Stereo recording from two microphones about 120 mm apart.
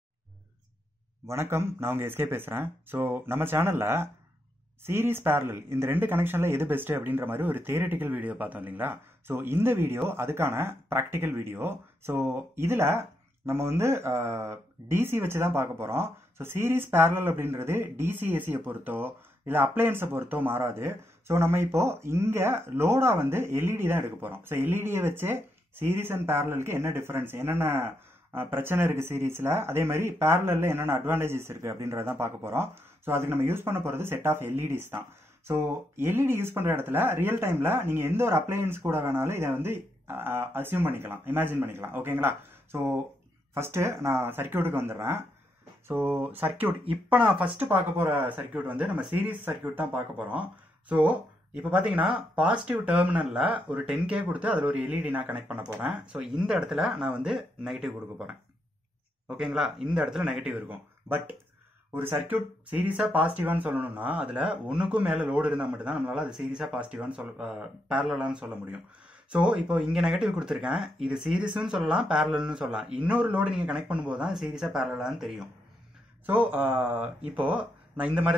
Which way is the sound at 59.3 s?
5° right (ahead or behind).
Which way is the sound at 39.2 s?
20° right (ahead or behind).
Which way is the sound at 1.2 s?
20° right (ahead or behind).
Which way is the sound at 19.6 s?
15° right (ahead or behind).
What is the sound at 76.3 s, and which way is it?
Speech, 15° right (ahead or behind).